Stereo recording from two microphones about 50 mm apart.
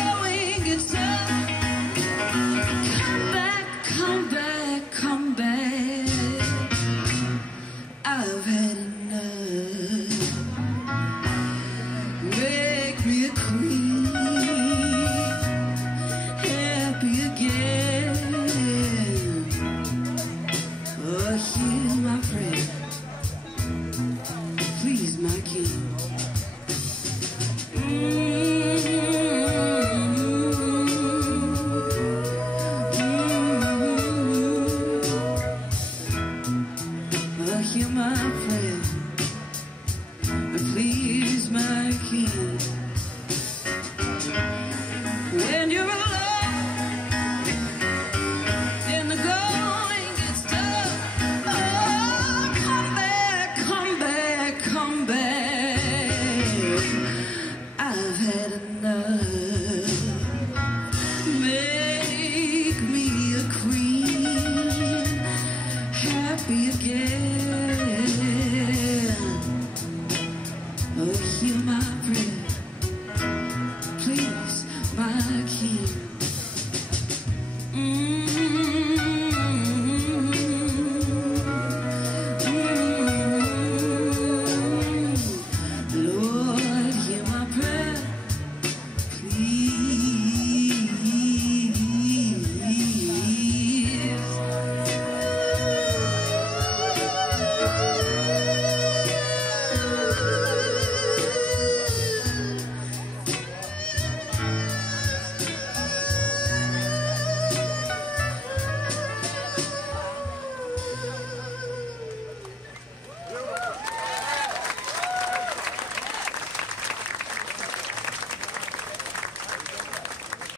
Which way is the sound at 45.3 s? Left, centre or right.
Left.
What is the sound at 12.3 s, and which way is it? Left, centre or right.
Music, left.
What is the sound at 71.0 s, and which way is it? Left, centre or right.
Music, left.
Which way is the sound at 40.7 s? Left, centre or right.
Left.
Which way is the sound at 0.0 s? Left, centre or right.
Left.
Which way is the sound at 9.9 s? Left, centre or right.
Left.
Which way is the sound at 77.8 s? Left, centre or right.
Left.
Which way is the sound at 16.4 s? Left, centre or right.
Left.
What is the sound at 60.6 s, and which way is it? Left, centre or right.
Music, left.